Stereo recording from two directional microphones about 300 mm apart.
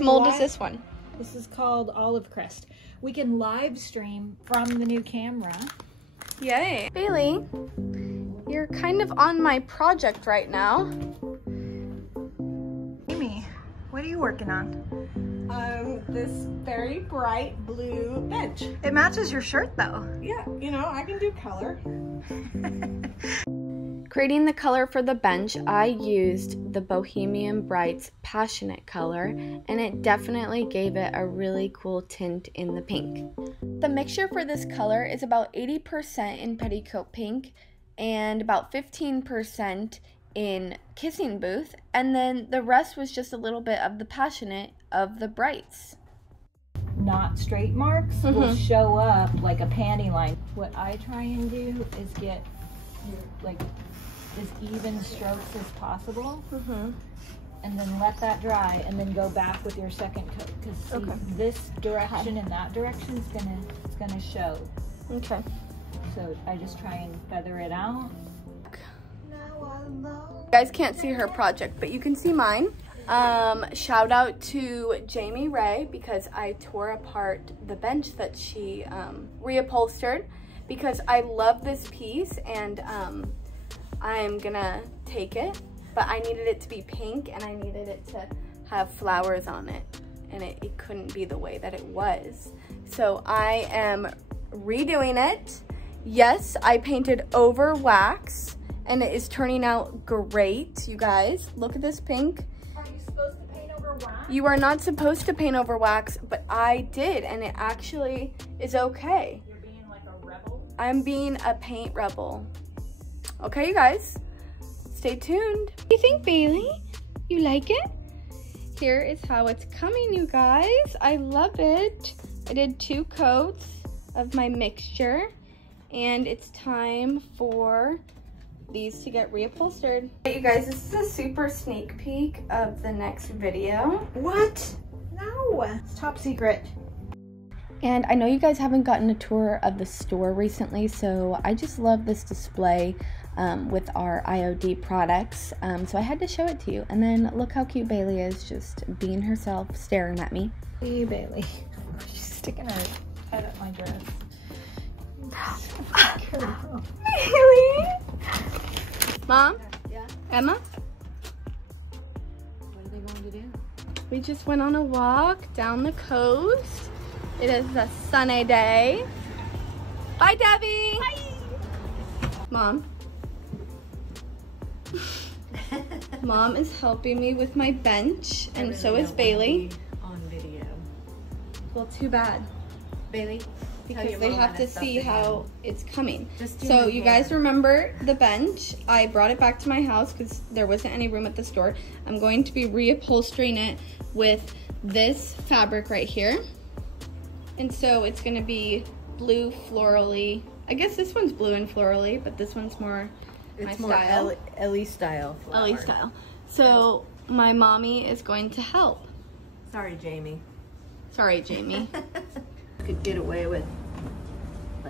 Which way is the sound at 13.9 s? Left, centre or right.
Centre.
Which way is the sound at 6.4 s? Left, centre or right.
Centre.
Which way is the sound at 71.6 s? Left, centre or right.
Centre.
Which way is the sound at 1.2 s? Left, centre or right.
Centre.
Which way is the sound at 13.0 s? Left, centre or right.
Centre.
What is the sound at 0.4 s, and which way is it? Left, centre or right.
Speech, centre.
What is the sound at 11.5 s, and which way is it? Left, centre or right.
Music, centre.